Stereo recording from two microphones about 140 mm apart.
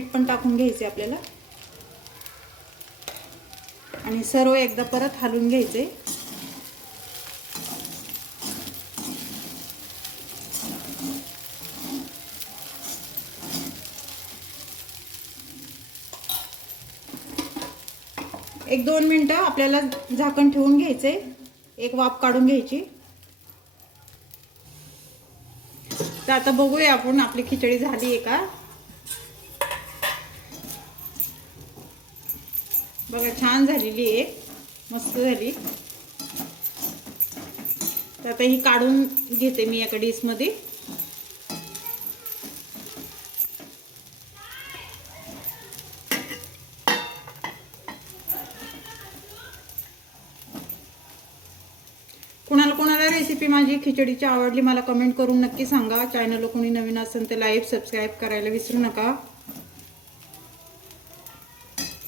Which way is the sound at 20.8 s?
70° right (ahead or behind).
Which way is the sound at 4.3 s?
90° right.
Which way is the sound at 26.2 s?
90° right.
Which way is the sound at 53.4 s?
90° right.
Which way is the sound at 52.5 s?
90° right.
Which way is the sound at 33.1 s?
70° right (ahead or behind).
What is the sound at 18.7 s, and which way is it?
Speech, 90° right.